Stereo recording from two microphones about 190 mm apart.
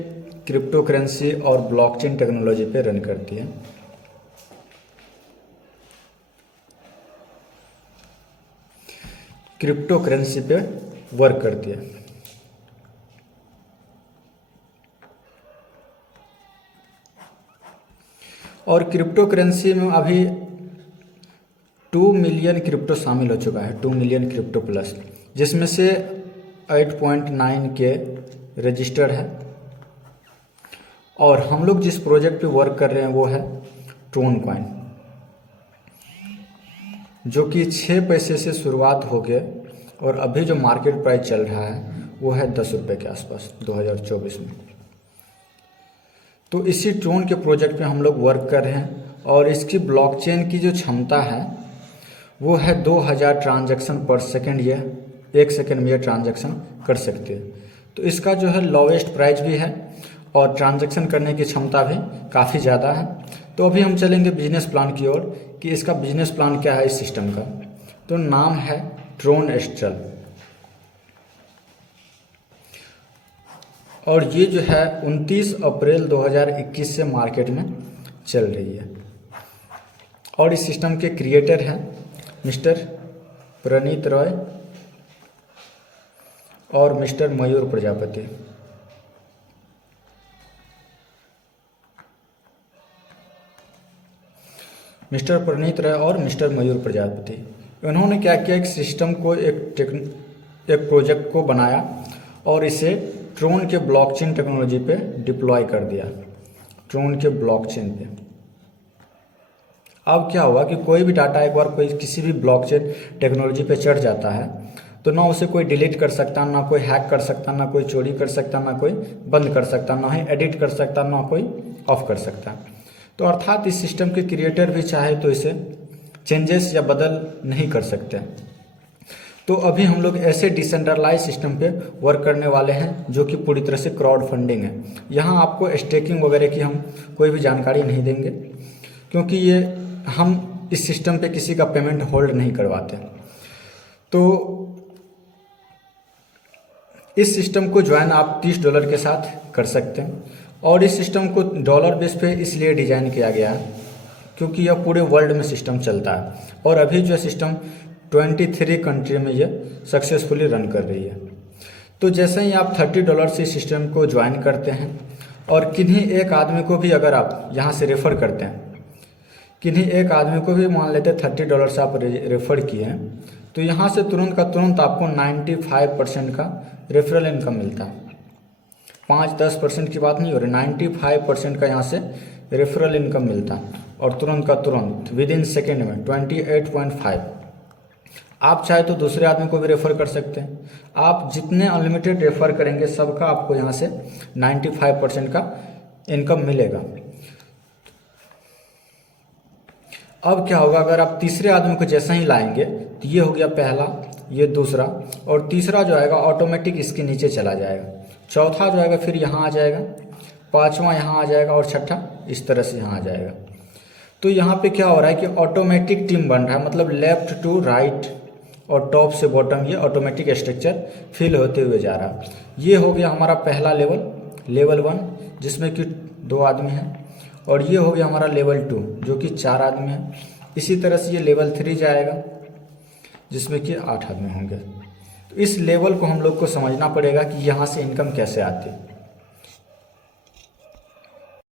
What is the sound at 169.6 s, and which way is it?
A man's voice, 55° left (ahead or behind).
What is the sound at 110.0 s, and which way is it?
A man's voice, 55° left (ahead or behind).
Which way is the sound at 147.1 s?
60° left (ahead or behind).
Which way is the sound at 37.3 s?
55° left (ahead or behind).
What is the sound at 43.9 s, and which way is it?
A man's voice, 55° left (ahead or behind).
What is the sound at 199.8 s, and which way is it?
A man's voice, 55° left (ahead or behind).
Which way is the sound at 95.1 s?
55° left (ahead or behind).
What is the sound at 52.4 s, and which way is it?
A man's voice, 50° left (ahead or behind).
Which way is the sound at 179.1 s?
55° left (ahead or behind).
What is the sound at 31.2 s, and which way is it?
A man's voice, 50° left (ahead or behind).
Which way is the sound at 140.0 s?
55° left (ahead or behind).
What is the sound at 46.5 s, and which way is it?
A man's voice, 50° left (ahead or behind).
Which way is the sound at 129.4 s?
55° left (ahead or behind).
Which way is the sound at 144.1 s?
60° left (ahead or behind).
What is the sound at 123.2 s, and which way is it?
A man's voice, 55° left (ahead or behind).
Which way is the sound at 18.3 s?
55° left (ahead or behind).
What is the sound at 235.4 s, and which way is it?
A man's voice, 60° left (ahead or behind).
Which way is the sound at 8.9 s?
50° left (ahead or behind).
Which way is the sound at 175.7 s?
55° left (ahead or behind).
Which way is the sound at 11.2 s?
50° left (ahead or behind).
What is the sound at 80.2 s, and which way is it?
A man's voice, 50° left (ahead or behind).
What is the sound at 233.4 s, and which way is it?
A man's voice, 60° left (ahead or behind).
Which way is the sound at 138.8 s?
55° left (ahead or behind).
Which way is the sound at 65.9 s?
55° left (ahead or behind).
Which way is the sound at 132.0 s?
55° left (ahead or behind).